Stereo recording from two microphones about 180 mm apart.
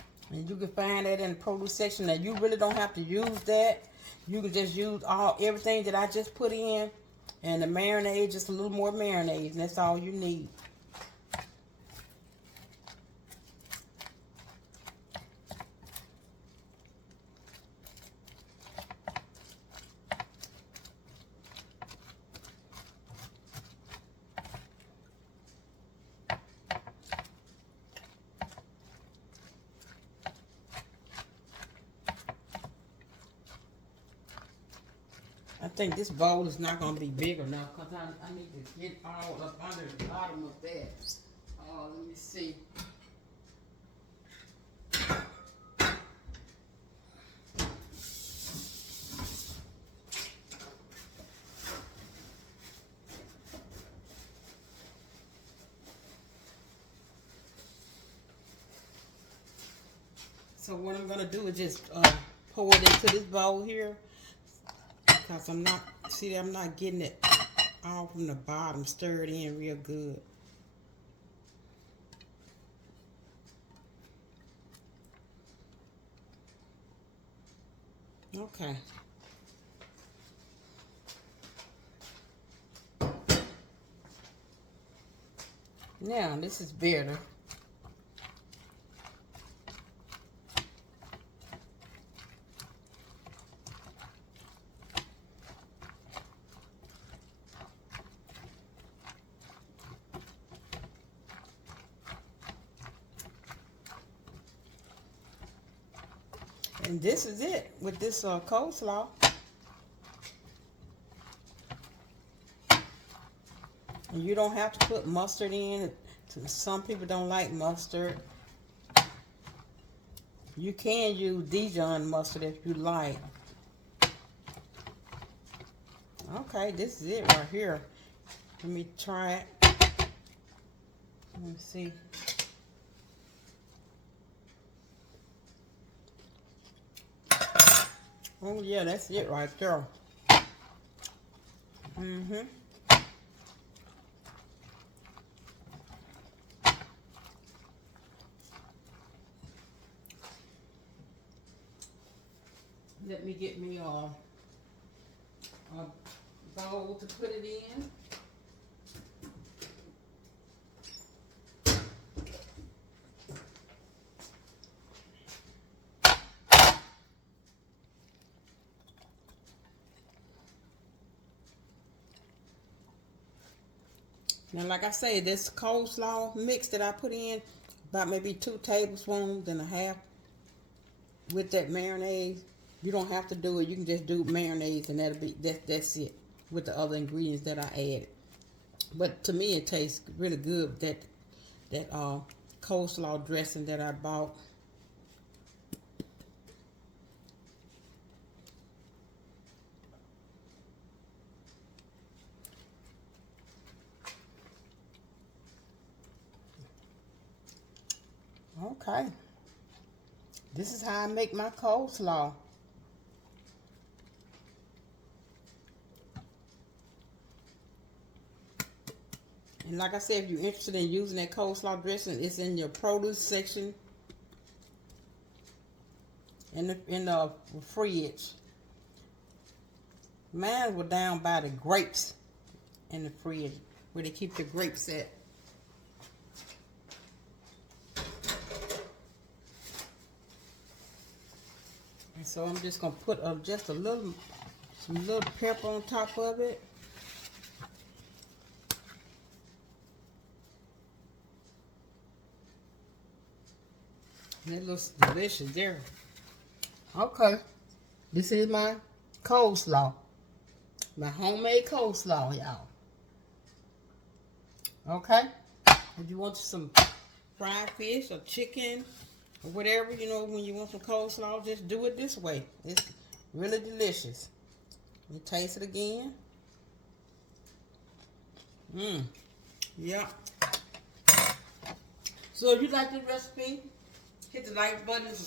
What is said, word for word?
And you can find that in the produce section. Now, you really don't have to use that. You can just use all everything that I just put in. And the marinade, just a little more marinade. And that's all you need. I think this bowl is not going to be big enough because I, I need to get all up under the bottom of that. Oh, let me see. So what I'm going to do is just uh, pour it into this bowl here. Because I'm not, see, I'm not getting it all from the bottom stirred in real good. Okay. Now, this is better. And this is it with this uh, coleslaw. And you don't have to put mustard in. Some people don't like mustard. You can use Dijon mustard if you like. Okay, this is it right here. Let me try it. Let me see. Oh, yeah, that's it right there. Mm-hmm. Let me get me a, a bowl to put it in. Now, like I say, this coleslaw mix that I put in, about maybe two tablespoons and a half with that marinade. You don't have to do it. You can just do marinades and that'll be, that, that's it with the other ingredients that I added. But to me, it tastes really good, that, that uh, coleslaw dressing that I bought. Okay, this is how I make my coleslaw. And like I said, if you're interested in using that coleslaw dressing, it's in your produce section in the, in the fridge. Mine were down by the grapes in the fridge, where they keep the grapes at. So I'm just gonna put uh, just a little, some little pepper on top of it. And it looks delicious there. Okay, this is my coleslaw, my homemade coleslaw, y'all. Okay, if you want some fried fish or chicken, or whatever, you know, when you want some coleslaw, just do it this way. It's really delicious. Let me taste it again. Mmm. Yeah. So if you like this recipe, hit the like button.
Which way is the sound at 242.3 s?
25° right (ahead or behind).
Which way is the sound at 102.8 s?
15° left (ahead or behind).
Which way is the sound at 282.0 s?
25° right (ahead or behind).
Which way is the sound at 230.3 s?
20° right (ahead or behind).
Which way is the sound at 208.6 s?
20° right (ahead or behind).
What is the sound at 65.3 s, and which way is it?
Speech, 35° right (ahead or behind).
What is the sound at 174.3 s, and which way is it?
Speech, 30° right (ahead or behind).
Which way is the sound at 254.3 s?
25° right (ahead or behind).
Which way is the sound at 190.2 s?
25° right (ahead or behind).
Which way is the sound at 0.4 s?
15° right (ahead or behind).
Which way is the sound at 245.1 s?
25° right (ahead or behind).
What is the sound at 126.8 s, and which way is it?
Speech, 20° right (ahead or behind).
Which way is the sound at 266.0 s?
15° right (ahead or behind).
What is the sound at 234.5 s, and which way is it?
Speech, 45° right (ahead or behind).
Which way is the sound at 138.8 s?
20° right (ahead or behind).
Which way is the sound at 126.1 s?
15° right (ahead or behind).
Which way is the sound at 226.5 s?
20° right (ahead or behind).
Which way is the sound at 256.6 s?
20° right (ahead or behind).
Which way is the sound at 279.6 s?
40° right (ahead or behind).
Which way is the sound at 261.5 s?
25° right (ahead or behind).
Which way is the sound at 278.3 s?
25° right (ahead or behind).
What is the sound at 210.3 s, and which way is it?
Speech, 20° right (ahead or behind).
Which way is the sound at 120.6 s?
20° right (ahead or behind).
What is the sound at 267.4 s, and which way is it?
A man's voice, 30° right (ahead or behind).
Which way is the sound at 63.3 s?
25° right (ahead or behind).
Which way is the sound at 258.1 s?
15° right (ahead or behind).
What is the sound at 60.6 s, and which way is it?
Speech, 45° right (ahead or behind).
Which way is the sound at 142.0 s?
20° right (ahead or behind).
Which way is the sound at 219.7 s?
20° right (ahead or behind).